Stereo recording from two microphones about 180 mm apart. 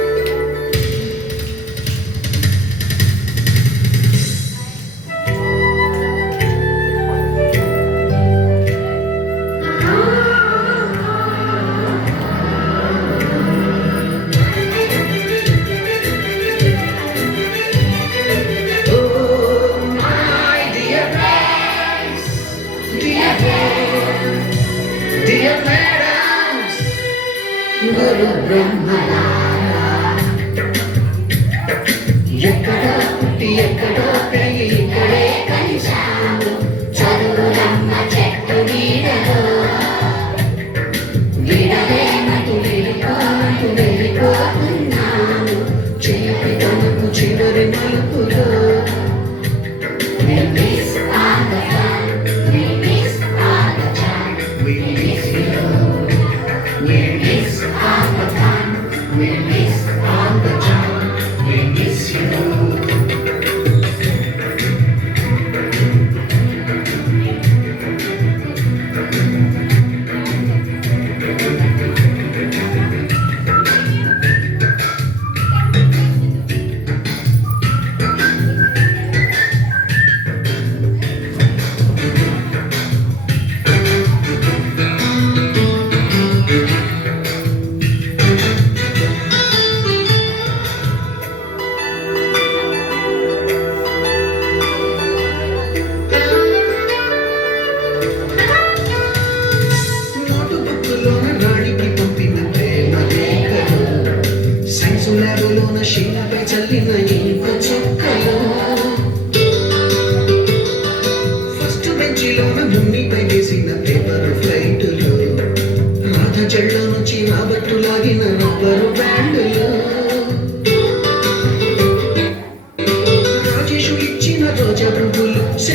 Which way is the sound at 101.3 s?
40° left (ahead or behind).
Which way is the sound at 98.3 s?
40° left (ahead or behind).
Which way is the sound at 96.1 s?
40° left (ahead or behind).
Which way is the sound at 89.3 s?
35° left (ahead or behind).